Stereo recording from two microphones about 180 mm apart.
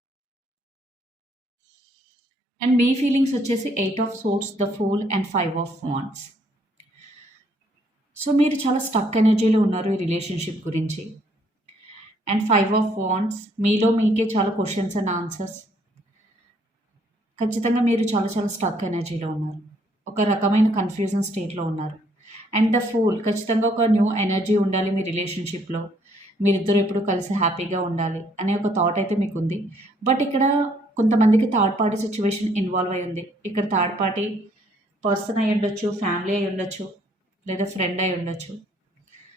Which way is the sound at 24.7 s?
40° right (ahead or behind).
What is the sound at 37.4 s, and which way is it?
A woman's voice, 40° right (ahead or behind).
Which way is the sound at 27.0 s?
40° right (ahead or behind).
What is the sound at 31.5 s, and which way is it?
A woman's voice, 40° right (ahead or behind).